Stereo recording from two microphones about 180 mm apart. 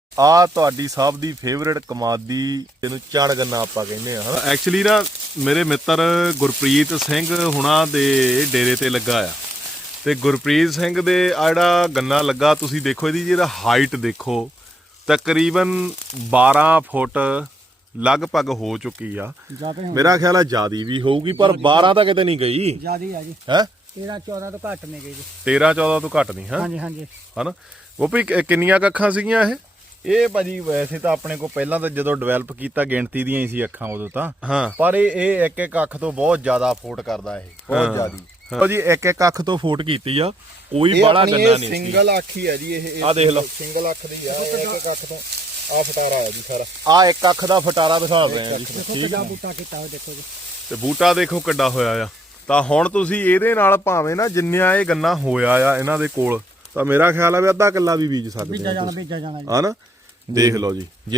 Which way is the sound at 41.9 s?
65° right (ahead or behind).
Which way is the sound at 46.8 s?
20° right (ahead or behind).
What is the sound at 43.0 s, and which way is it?
Speech, 35° right (ahead or behind).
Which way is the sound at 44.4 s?
55° right (ahead or behind).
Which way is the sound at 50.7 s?
Centre (ahead or behind).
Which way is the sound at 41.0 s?
30° right (ahead or behind).